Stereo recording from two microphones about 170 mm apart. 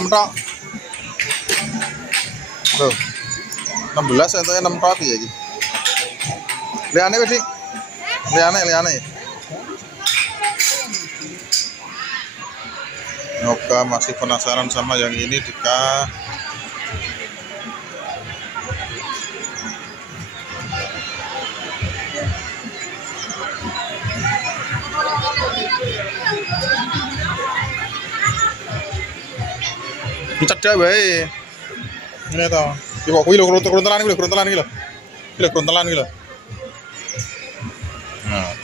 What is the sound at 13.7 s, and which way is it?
A man's voice, 15° left (ahead or behind).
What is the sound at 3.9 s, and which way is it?
Speech, 30° left (ahead or behind).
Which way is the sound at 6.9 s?
20° left (ahead or behind).